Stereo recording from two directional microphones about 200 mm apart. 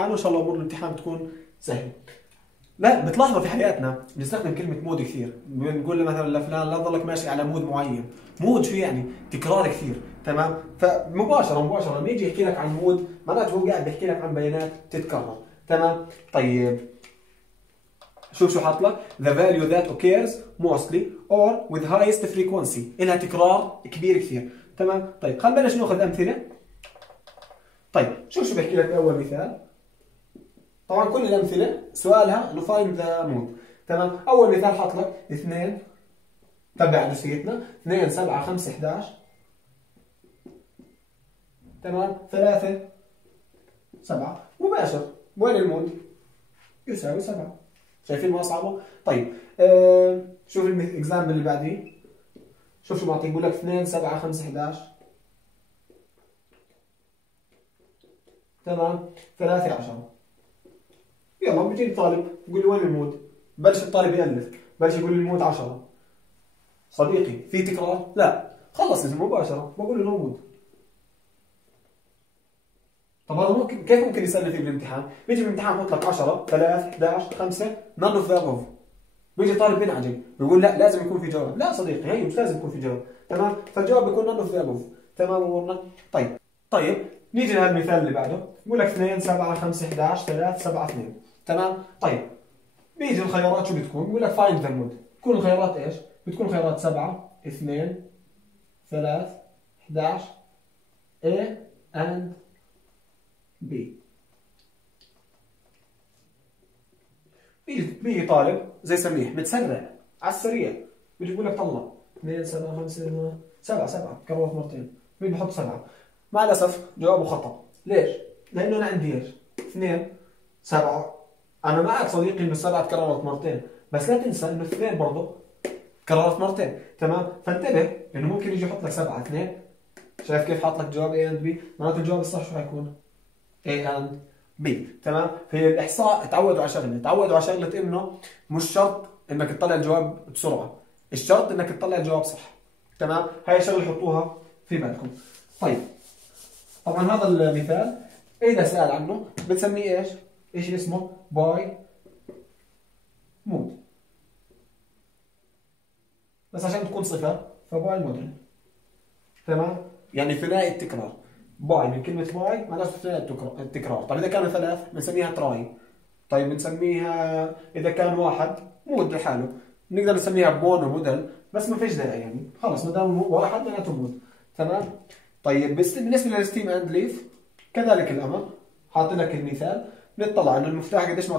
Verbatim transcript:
وان شاء الله امور الامتحان تكون سهله. لا بتلاحظوا في حياتنا بنستخدم كلمه مود كثير، بنقول مثلا لفلان لا تضلك ماشي على مود معين. مود شو يعني؟ تكرار كثير، تمام؟ فمباشره مباشره لما يجي يحكي لك عن مود معناته هو قاعد بيحكي لك عن بيانات تتكرر، تمام؟ طيب شوف شو حاط لك؟ the value that occurs mostly or with highest frequency، إلها تكرار كبير كثير، تمام؟ طيب خلينا نبلش ناخذ أمثلة. طيب شوف شو بحكي لك بأول مثال. طبعا كل الأمثلة سؤالها إنه find the mode، تمام؟ أول مثال حاط لك اثنين، تبع دوسيتنا اثنين سبعة خمسة إحدى عشر، تمام؟ ثلاثة سبعة، مباشر. وين المود؟ يساوي سبعة. شايفين ما صعبه؟ طيب آه شوف الاكزامبل اللي بعديه. شوف شو معطيك، بقول لك اثنين سبعة خمسة إحدى عشر، تمام؟ ثلاثة عشرة. يلا بيجيني طالب بقول لي وين المود؟ بلش الطالب يألف، بلش يقول لي المود عشرة. صديقي في تكرار؟ لا، خلص مباشرة بقول له نو مود. طب هذا ممكن كيف ممكن يسألني فيه بالامتحان؟ بيجي بالامتحان بحط لك عشرة، ثلاثة، إحدى عشر، خمسة، none of the above. بيجي طالب بينعجب بيقول لا لازم يكون في جواب، لا صديقي هي مش لازم يكون في جواب، تمام؟ فالجواب بيكون none of the above، تمام امورنا؟ طيب طيب نيجي لهذا المثال اللي بعده، بقول لك اثنين سبعة خمسة إحدى عشر ثلاثة سبعة اثنين، تمام؟ طيب بيجي الخيارات شو بتكون؟ بقول لك find the mode، بتكون الخيارات ايش؟ بتكون خيارات سبعة، اثنين، ثلاثة، إحدى عشر، A and B. بيجي بيجي طالب زي سميح متسرع على السريع، بيجي بقول لك طلع اثنين سبعة خمسة سبعة سبعة كررت مرتين، مين بحط سبعة؟ مع الأسف جوابه خطأ، ليش؟ لأنه أنا عندي ايش؟ اثنين سبعة، أنا معك صديقي إنه السبعة تكررت مرتين، بس لا تنسى إنه اثنين برضه كررت مرتين، تمام؟ فانتبه إنه ممكن يجي يحط لك سبعة اثنين، شايف كيف حاط لك جواب A and B؟ معناته الجواب الصح شو حيكون؟ A and B، تمام؟ فهي الإحصاء تعودوا على شغلة، تعودوا على شغلة إنه مش شرط إنك تطلع الجواب بسرعة، الشرط إنك تطلع الجواب صح، تمام؟ هاي شغلة حطوها في بالكم. طيب طبعا هذا المثال إذا سأل عنه بتسميه إيش؟ إيش اسمه؟ باي مود، بس عشان تكون صفة فباي موديل، تمام؟ يعني ثنائي التكرار. باي من كلمة باي معناته ثنائي التكرار. طيب إذا كانوا ثلاث بنسميها تراي. طيب بنسميها إذا كان واحد مود لحاله، نقدر نسميها بونو موديل، بس ما فيش داعي يعني، خلص ما دام واحد معناته مود، تمام؟ طيب بالنسبة للستيم اند ليف كذلك الأمر، حاط لك المثال، نطلع إنه المفتاح قديش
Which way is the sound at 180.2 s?
5° left (ahead or behind).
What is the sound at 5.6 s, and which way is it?
A man's voice, 5° right (ahead or behind).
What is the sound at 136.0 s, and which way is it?
A man's voice, 10° left (ahead or behind).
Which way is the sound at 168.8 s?
10° left (ahead or behind).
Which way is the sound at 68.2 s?
15° left (ahead or behind).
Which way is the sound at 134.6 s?
5° left (ahead or behind).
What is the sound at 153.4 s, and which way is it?
Speech, centre (ahead or behind).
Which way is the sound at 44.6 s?
10° left (ahead or behind).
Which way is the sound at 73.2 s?
10° left (ahead or behind).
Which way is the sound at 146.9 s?
Centre (ahead or behind).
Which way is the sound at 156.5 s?
Centre (ahead or behind).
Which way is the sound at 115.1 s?
Centre (ahead or behind).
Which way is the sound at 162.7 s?
5° left (ahead or behind).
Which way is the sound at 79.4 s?
10° left (ahead or behind).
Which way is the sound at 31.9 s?
15° left (ahead or behind).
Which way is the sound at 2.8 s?
Centre (ahead or behind).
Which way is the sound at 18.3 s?
5° right (ahead or behind).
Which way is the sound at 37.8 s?
10° left (ahead or behind).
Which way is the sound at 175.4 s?
5° left (ahead or behind).